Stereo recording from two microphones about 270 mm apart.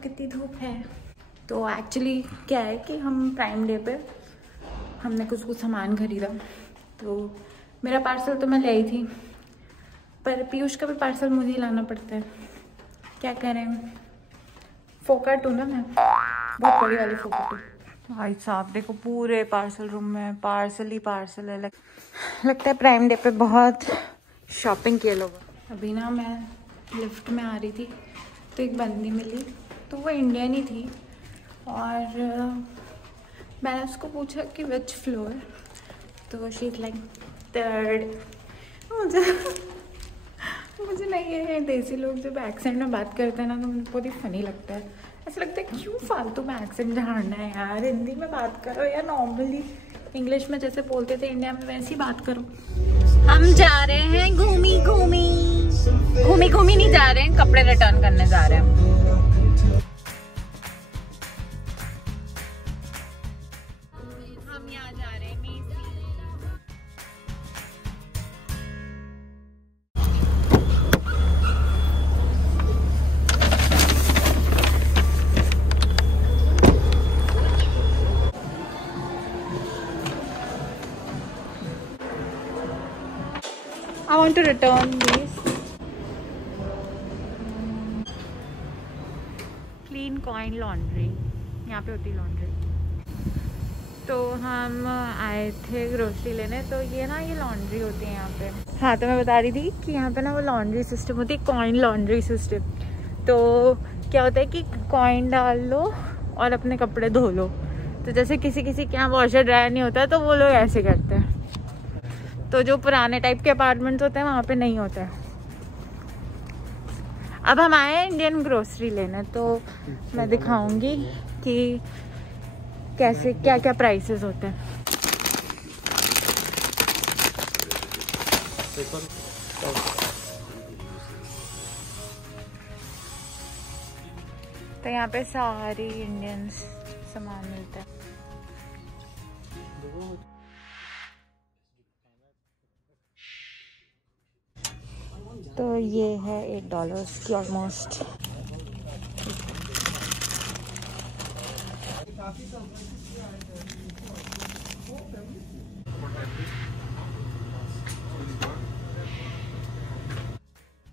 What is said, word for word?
कितनी धूप है। तो एक्चुअली क्या है कि हम प्राइम डे पे हमने कुछ कुछ सामान खरीदा, तो मेरा पार्सल तो मैं ले आई थी, पर पीयूष का भी पार्सल मुझे ही लाना पड़ता है। क्या करें, फोकट हूँ ना मैं, बहुत बड़ी वाली फोकट हूँ। भाई साहब देखो पूरे पार्सल रूम में पार्सल ही पार्सल है। लग, लगता है प्राइम डे पे बहुत शॉपिंग किए लोग। अभी ना मैं लिफ्ट में आ रही थी तो एक बंदी मिली, तो वो इंडियन ही थी और मैंने उसको पूछा कि विच फ्लोर, तो शी इज़ लाइक थर्ड। मुझे मुझे नहीं है देसी लोग जब एक्सेंट में बात करते हैं ना तो मुझे बहुत ही फनी लगता है। ऐसा लगता है क्यों फालतू में एक्सेंट झाड़ना है यार, हिंदी में बात करो या नॉर्मली इंग्लिश में जैसे बोलते थे इंडिया में वैसे ही बात करो। हम जा रहे हैं घूमी घूमी घूमी घूमी नहीं जा रहे हैं, कपड़े रिटर्न करने जा रहे हैं। हम यहाँ जा रहे हैं I want to return these. Clean Coin Laundry, यहाँ पे होती लॉन्ड्री। तो हम आए थे ग्रोसरी लेने, तो ये ना ये लॉन्ड्री होती है यहाँ पे। हाँ तो मैं बता रही थी कि यहाँ पे ना वो लॉन्ड्री सिस्टम होती है, कॉइन लॉन्ड्री सिस्टम। तो क्या होता है कि कॉइन डाल लो और अपने कपड़े धो लो। तो जैसे किसी किसी के यहाँ वॉशर ड्रायर नहीं होता तो वो लोग ऐसे करते हैं। तो जो पुराने टाइप के अपार्टमेंट्स होते हैं वहाँ पे नहीं होता है। अब हम आए हैं इंडियन ग्रोसरी लेने, तो मैं दिखाऊंगी कि कैसे क्या क्या प्राइसेस होते हैं। तो यहाँ पे सारी इंडियन सामान मिलता है। तो ये है एट डॉलर्स की ऑलमोस्ट।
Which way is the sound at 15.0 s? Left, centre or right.
Centre.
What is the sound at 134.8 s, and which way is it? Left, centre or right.
A woman's voice, centre.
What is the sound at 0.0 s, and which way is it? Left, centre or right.
A woman's voice, centre.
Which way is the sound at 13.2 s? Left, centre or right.
Centre.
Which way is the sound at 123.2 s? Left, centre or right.
Centre.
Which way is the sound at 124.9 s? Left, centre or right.
Left.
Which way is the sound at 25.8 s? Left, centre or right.
Centre.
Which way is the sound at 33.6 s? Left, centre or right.
Centre.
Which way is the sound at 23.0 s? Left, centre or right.
Centre.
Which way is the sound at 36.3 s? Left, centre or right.
Centre.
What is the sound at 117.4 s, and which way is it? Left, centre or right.
A woman's voice, centre.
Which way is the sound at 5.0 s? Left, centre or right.
Centre.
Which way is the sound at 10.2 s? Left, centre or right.
Centre.